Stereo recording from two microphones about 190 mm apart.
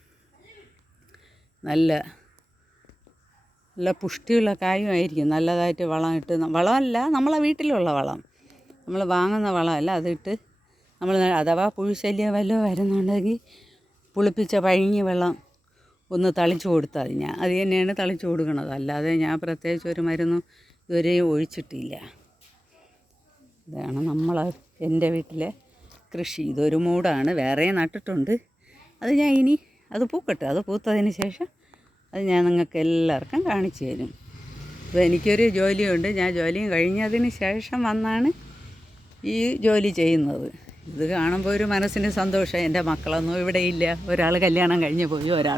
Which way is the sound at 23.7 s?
Centre (ahead or behind).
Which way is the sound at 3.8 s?
Centre (ahead or behind).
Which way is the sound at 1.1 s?
Centre (ahead or behind).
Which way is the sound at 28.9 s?
Centre (ahead or behind).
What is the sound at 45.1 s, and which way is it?
Speech, 25° right (ahead or behind).